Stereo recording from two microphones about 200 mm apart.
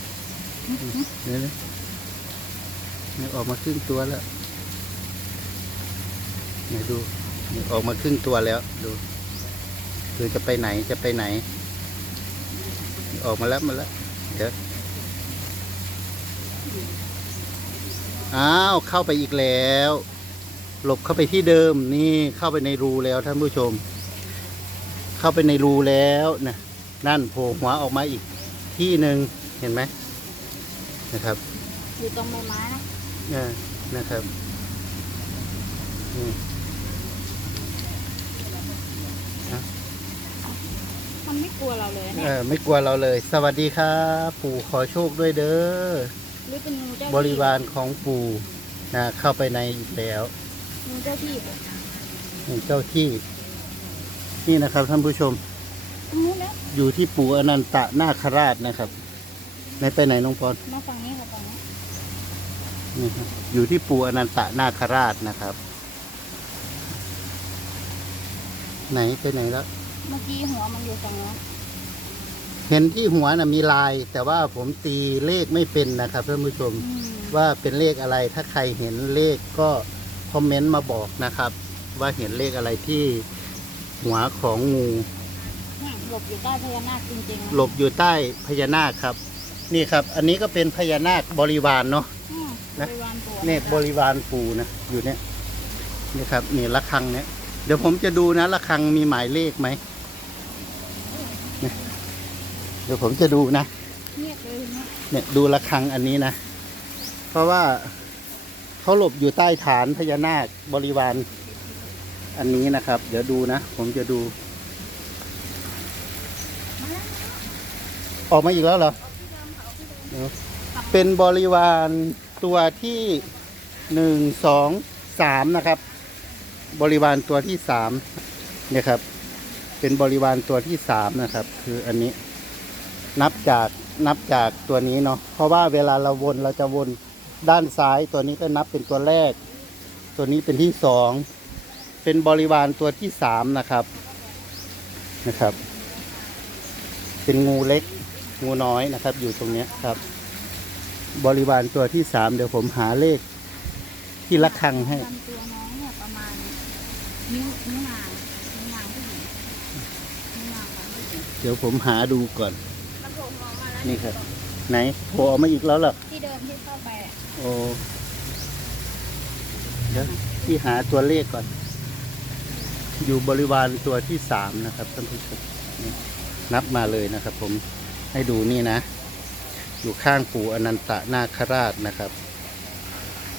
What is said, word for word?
เนี่ยเนี่ยออกมาครึ่งตัวแล้วเนี่ยดูออกมาครึ่งตัวแล้วดูคือจะไปไหนจะไปไหนออกมาแล้วมาแล้วเดี๋ยวอ้าวเข้าไปอีกแล้วหลบเข้าไปที่เดิมนี่เข้าไปในรูแล้วท่านผู้ชมเข้าไปในรูแล้วนะนั่นโผล่หัวออกมาอีกที่หนึ่งเห็นไหมนะครับอยู่ตรงใบไม้นะอ่านะครับมันไม่กลัวเราเลยเนี่ยเออไม่กลัวเราเลยสวัสดีครับปู่ขอโชคด้วยเด้อหรือเป็นงูเจ้าที่บริวารของปู่นะเข้าไปในอีกแล้วงูเจ้าที่งูเจ้าที่นี่นะครับท่านผู้ชมอยู่ที่ปู่อนันตนาคราชนะครับไหนไปไหนน้องพรมาฝั่งนี้ครับฝั่งนี้นี่ครับอยู่ที่ปู่อนันตนาคราชนะครับไหนไปไหนแล้วเมื่อกี้หัวมันอยู่ฝั่งนู้นเห็นที่หัวน่ะมีลายแต่ว่าผมตีเลขไม่เป็นนะครับท่านผู้ชมว่าเป็นเลขอะไรถ้าใครเห็นเลขก็คอมเมนต์มาบอกนะครับว่าเห็นเลขอะไรที่หัวของงูหลบอยู่ใต้พญานาคจริงๆหลบอยู่ใต้พญานาคครับนี่ครับอันนี้ก็เป็นพญานาคบริวารเนาะนะเนี่ยบริวารปู่นะอยู่เนี่ยนี่ครับนี่ระฆังเนี่ยเดี๋ยวผมจะดูนะระฆังมีหมายเลขไหมเดี๋ยวผมจะดูนะเนี่ยดูระฆังอันนี้นะเพราะว่าเขาหลบอยู่ใต้ฐานพญานาคบริวารอันนี้นะครับเดี๋ยวดูนะผมจะดูออกมาอีกแล้วเหรอเป็นบริวารตัวที่หนึ่งสองสามนะครับบริวารตัวที่สามเนี่ยครับเป็นบริวารตัวที่สามนะครับคืออันนี้นับจากนับจากตัวนี้เนาะเพราะว่าเวลาเราวนเราจะวนด้านซ้ายตัวนี้ก็นับเป็นตัวแรกตัวนี้เป็นที่สองเป็นบริวารตัวที่สามนะครับนะครับเป็นงูเล็กงูน้อยนะครับอยู่ตรงนี้ครับบริวารตัวที่สามเดี๋ยวผมหาเลขที่ระฆังให้ตัวน้อยเนี่ยประมาณนิ้วนิ้วนางนิ้วนางผู้หญิงนิ้วนางผู้หญิงเดี๋ยวผมหาดูก่อนนี่ครับไหนโผล่มาอีกแล้วเหรอที่เดิมที่เข้าไปโอ้เดี๋ยวที่หาตัวเลขก่อนอยู่บริวารตัวที่สามนะครับท่านผู้ชมนับมาเลยนะครับผมให้ดูนี่นะอยู่ข้างปู่อนันตนาคราชนะครับ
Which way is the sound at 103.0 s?
15° left (ahead or behind).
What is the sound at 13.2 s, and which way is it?
Speech, centre (ahead or behind).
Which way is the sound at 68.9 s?
25° right (ahead or behind).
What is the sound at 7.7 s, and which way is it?
Speech, centre (ahead or behind).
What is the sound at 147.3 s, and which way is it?
A man's voice, 15° right (ahead or behind).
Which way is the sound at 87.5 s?
5° right (ahead or behind).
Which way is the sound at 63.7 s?
10° right (ahead or behind).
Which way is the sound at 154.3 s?
15° left (ahead or behind).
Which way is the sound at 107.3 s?
15° right (ahead or behind).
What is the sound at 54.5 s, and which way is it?
Speech, 15° right (ahead or behind).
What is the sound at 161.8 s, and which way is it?
Speech, 25° right (ahead or behind).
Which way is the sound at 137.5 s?
15° right (ahead or behind).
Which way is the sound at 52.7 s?
20° right (ahead or behind).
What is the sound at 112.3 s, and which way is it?
Speech, 10° right (ahead or behind).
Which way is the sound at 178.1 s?
Centre (ahead or behind).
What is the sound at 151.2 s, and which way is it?
Speech, 15° right (ahead or behind).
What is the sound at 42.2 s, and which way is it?
Speech, 5° right (ahead or behind).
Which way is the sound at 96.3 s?
5° left (ahead or behind).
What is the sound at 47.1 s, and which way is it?
Speech, 5° right (ahead or behind).